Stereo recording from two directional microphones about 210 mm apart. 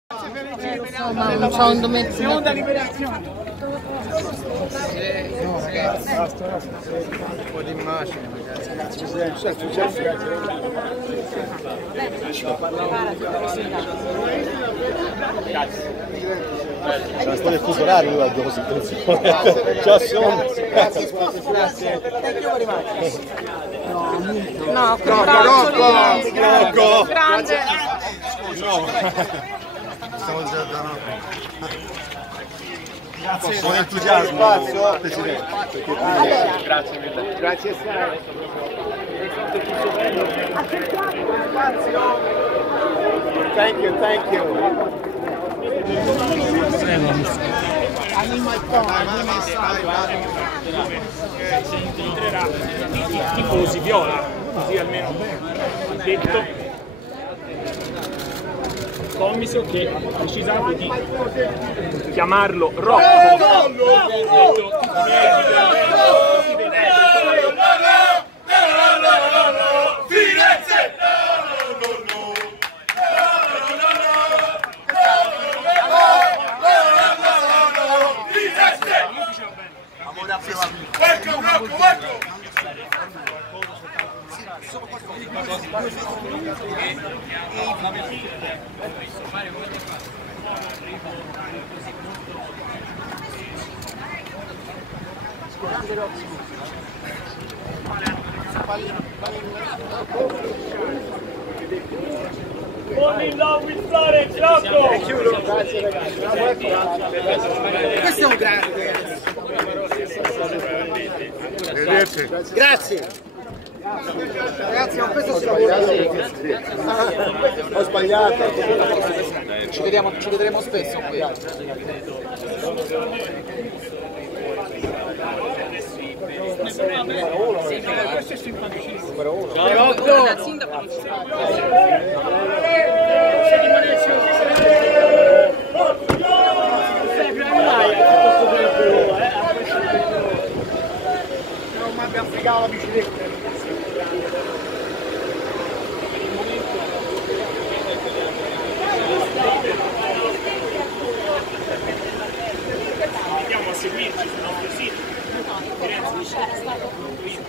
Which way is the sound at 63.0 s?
50° left (ahead or behind).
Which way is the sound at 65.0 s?
50° right (ahead or behind).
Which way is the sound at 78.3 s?
50° right (ahead or behind).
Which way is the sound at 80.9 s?
50° right (ahead or behind).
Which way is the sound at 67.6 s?
50° right (ahead or behind).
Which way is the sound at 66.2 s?
50° right (ahead or behind).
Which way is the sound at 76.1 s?
50° right (ahead or behind).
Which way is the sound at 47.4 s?
Centre (ahead or behind).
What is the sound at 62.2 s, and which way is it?
A man's voice, centre (ahead or behind).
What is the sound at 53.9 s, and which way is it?
A man's voice, centre (ahead or behind).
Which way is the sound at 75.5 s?
50° right (ahead or behind).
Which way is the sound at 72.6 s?
45° right (ahead or behind).